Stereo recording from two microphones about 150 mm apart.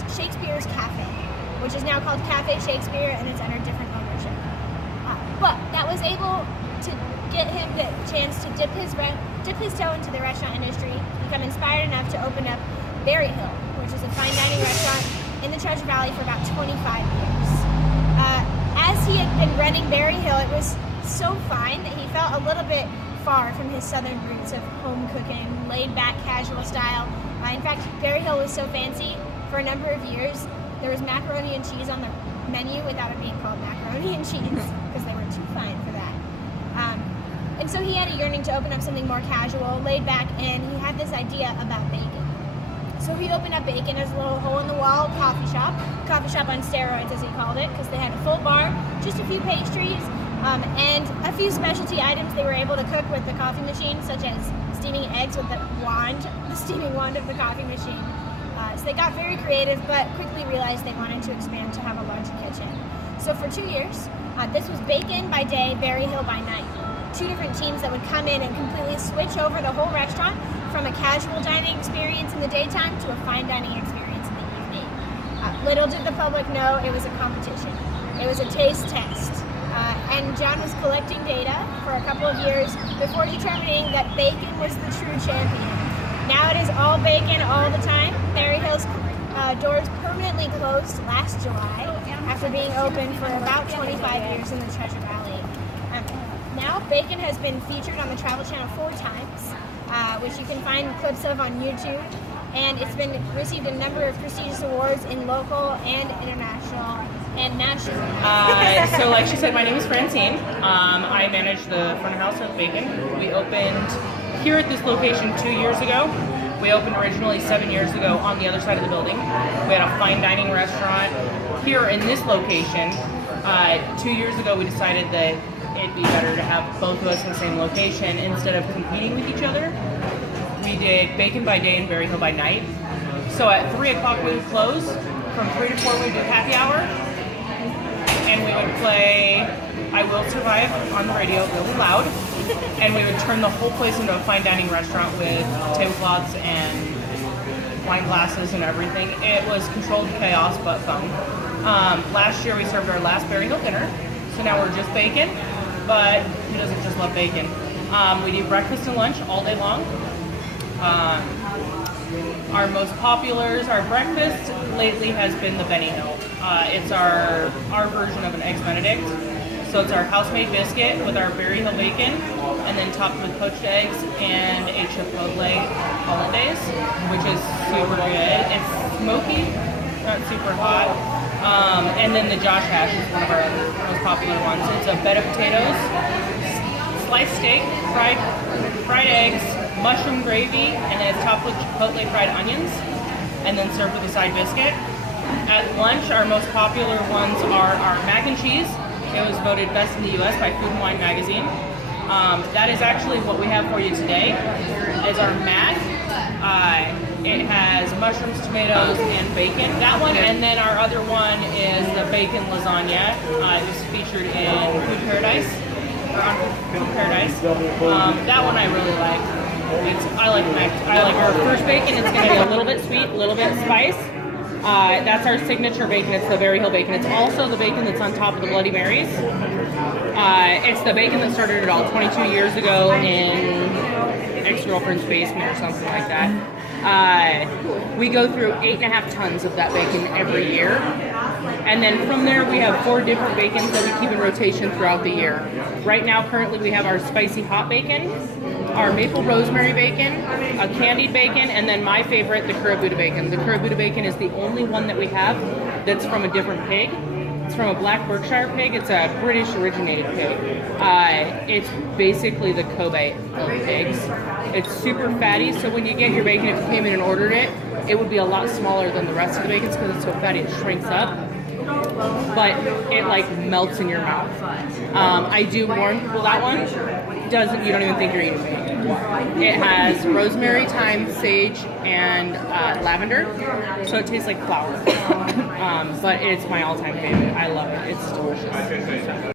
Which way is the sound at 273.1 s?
25° left (ahead or behind).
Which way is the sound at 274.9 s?
30° left (ahead or behind).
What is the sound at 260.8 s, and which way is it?
A woman's voice, 25° left (ahead or behind).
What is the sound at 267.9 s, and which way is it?
Speech, 25° left (ahead or behind).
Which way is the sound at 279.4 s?
25° left (ahead or behind).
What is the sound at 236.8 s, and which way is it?
A woman's voice, 25° left (ahead or behind).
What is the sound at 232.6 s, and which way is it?
A woman's voice, 30° left (ahead or behind).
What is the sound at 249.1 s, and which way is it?
A woman's voice, 25° left (ahead or behind).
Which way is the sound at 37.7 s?
20° left (ahead or behind).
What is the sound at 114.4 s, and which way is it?
Speech, 25° left (ahead or behind).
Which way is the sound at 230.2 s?
30° left (ahead or behind).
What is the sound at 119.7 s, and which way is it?
Speech, 25° left (ahead or behind).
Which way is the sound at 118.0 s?
25° left (ahead or behind).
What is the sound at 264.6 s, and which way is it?
A woman's voice, 25° left (ahead or behind).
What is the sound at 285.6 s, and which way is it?
Speech, 25° left (ahead or behind).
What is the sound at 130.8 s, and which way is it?
Speech, 25° left (ahead or behind).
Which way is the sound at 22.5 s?
20° left (ahead or behind).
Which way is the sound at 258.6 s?
25° left (ahead or behind).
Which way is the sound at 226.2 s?
25° left (ahead or behind).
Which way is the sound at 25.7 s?
20° left (ahead or behind).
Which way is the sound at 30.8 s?
20° left (ahead or behind).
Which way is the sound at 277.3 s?
25° left (ahead or behind).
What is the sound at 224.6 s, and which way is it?
A woman's voice, 30° left (ahead or behind).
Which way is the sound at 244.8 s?
25° left (ahead or behind).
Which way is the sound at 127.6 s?
25° left (ahead or behind).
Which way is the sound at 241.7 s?
25° left (ahead or behind).